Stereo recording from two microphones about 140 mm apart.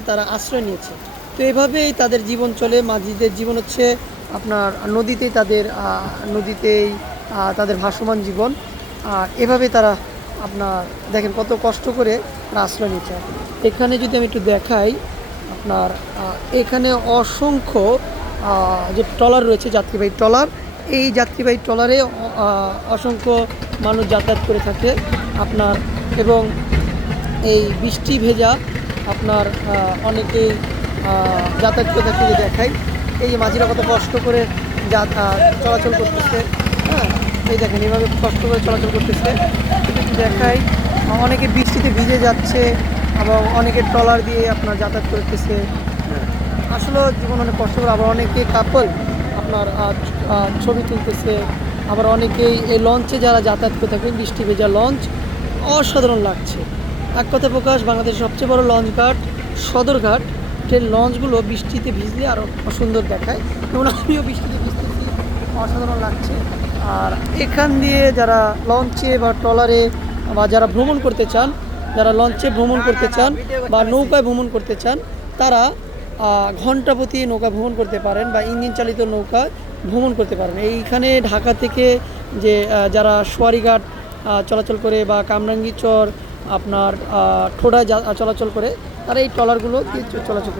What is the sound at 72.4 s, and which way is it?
Speech, 60° right (ahead or behind).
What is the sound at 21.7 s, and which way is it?
Speech, 35° right (ahead or behind).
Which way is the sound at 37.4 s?
25° right (ahead or behind).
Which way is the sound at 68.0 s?
20° right (ahead or behind).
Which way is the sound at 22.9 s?
50° right (ahead or behind).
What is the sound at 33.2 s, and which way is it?
Speech, 25° right (ahead or behind).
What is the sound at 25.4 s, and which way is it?
A child's voice, 45° right (ahead or behind).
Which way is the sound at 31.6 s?
35° right (ahead or behind).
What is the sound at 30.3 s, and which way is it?
Speech, 40° right (ahead or behind).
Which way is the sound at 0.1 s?
40° right (ahead or behind).